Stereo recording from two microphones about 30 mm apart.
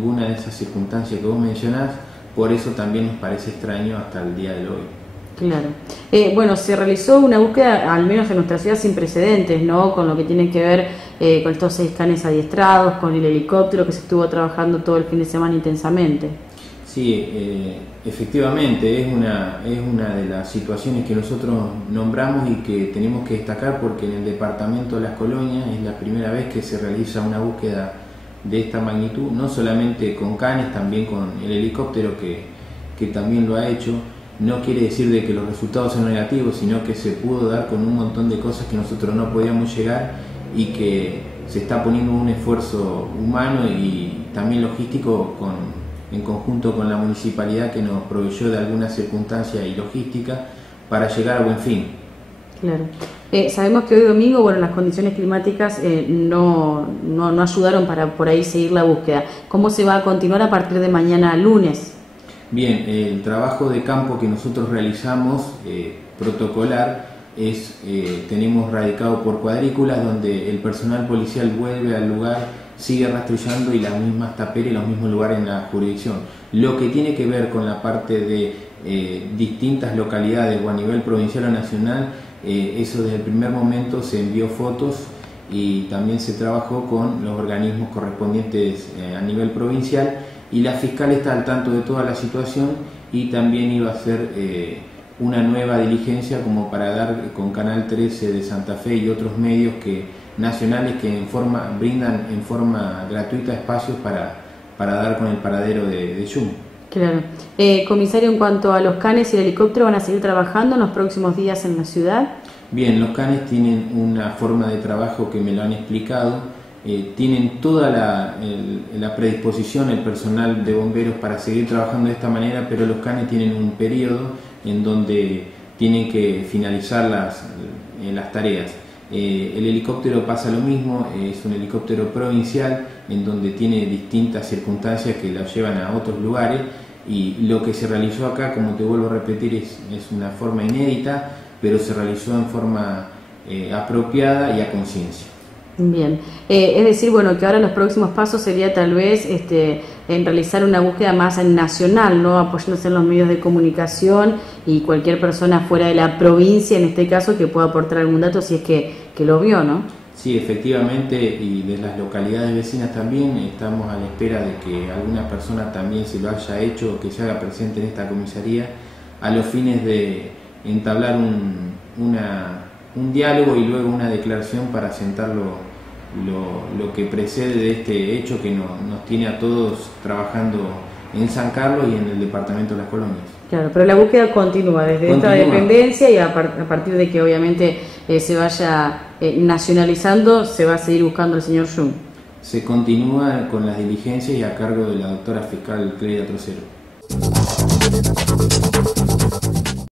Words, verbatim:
Una de esas circunstancias que vos mencionás, por eso también nos parece extraño hasta el día de hoy. Claro. Eh, bueno, se realizó una búsqueda, al menos en nuestra ciudad, sin precedentes, ¿no? Con lo que tiene que ver eh, con estos seis canes adiestrados, con el helicóptero que se estuvo trabajando todo el fin de semana intensamente. Sí, eh, efectivamente, es una, es una de las situaciones que nosotros nombramos y que tenemos que destacar, porque en el departamento de Las Colonias es la primera vez que se realiza una búsqueda de esta magnitud, no solamente con canes, también con el helicóptero que, que también lo ha hecho. No quiere decir de que los resultados son negativos, sino que se pudo dar con un montón de cosas que nosotros no podíamos llegar y que se está poniendo un esfuerzo humano y también logístico con, en conjunto con la municipalidad, que nos proveyó de alguna circunstancia y logística para llegar a buen fin. Claro. Eh, sabemos que hoy domingo, bueno, las condiciones climáticas eh, no, no, no ayudaron para por ahí seguir la búsqueda. ¿Cómo se va a continuar a partir de mañana lunes? Bien, el trabajo de campo que nosotros realizamos, eh, protocolar, es eh, tenemos radicado por cuadrículas, donde el personal policial vuelve al lugar, sigue rastrillando y las mismas taperas y los mismos lugares en la jurisdicción. Lo que tiene que ver con la parte de eh, distintas localidades o a nivel provincial o nacional, eh, eso desde el primer momento se envió fotos y también se trabajó con los organismos correspondientes eh, a nivel provincial, y la fiscal está al tanto de toda la situación y también iba a hacer eh, una nueva diligencia como para dar con Canal trece de Santa Fe y otros medios que, nacionales que en forma, brindan en forma gratuita espacios para, para dar con el paradero de, de Yum. Claro. Eh, comisario, en cuanto a los canes y el helicóptero, ¿van a seguir trabajando en los próximos días en la ciudad? Bien, los canes tienen una forma de trabajo que me lo han explicado. Eh, tienen toda la, el, la predisposición el personal de bomberos para seguir trabajando de esta manera, pero los canes tienen un periodo en donde tienen que finalizar las, eh, las tareas. Eh, el helicóptero pasa lo mismo, eh, es un helicóptero provincial en donde tiene distintas circunstancias que lo llevan a otros lugares, y lo que se realizó acá, como te vuelvo a repetir, es, es una forma inédita, pero se realizó en forma eh, apropiada y a conciencia. Bien, eh, es decir, bueno, que ahora los próximos pasos sería tal vez este, en realizar una búsqueda más nacional, ¿no? Apoyándose en los medios de comunicación y cualquier persona fuera de la provincia, en este caso, que pueda aportar algún dato si es que, que lo vio, ¿no? Sí, efectivamente, y de las localidades vecinas también estamos a la espera de que alguna persona también se lo haya hecho o que se haga presente en esta comisaría a los fines de entablar un, una... un diálogo y luego una declaración para sentar lo, lo, lo que precede de este hecho que no, nos tiene a todos trabajando en San Carlos y en el departamento de Las Colonias. Claro, pero la búsqueda continúa desde continúa. esta dependencia, y a, par, a partir de que obviamente eh, se vaya eh, nacionalizando, se va a seguir buscando al señor Yum. Se continúa con las diligencias y a cargo de la doctora fiscal Clelia Trocero.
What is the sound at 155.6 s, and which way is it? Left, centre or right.
A woman's voice, centre.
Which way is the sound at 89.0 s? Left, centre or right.
Centre.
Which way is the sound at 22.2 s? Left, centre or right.
Centre.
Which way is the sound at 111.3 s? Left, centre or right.
Centre.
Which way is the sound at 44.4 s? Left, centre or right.
Centre.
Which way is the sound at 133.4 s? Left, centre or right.
Centre.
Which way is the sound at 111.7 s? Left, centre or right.
Centre.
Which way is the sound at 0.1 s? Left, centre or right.
Centre.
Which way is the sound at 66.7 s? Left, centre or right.
Centre.